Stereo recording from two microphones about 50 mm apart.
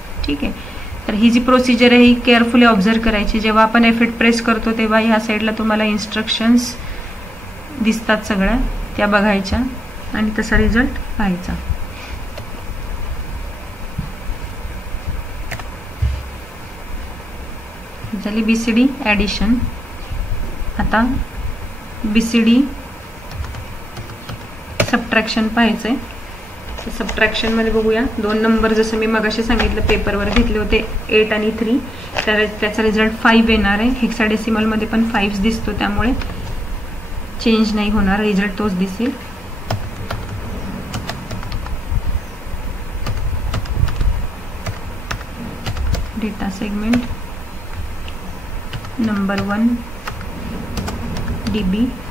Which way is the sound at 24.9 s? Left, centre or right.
Centre.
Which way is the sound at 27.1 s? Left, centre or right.
Centre.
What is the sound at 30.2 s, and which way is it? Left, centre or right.
A woman's voice, left.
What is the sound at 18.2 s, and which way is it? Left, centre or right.
A woman's voice, centre.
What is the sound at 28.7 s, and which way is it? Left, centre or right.
A woman's voice, centre.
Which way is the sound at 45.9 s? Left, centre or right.
Centre.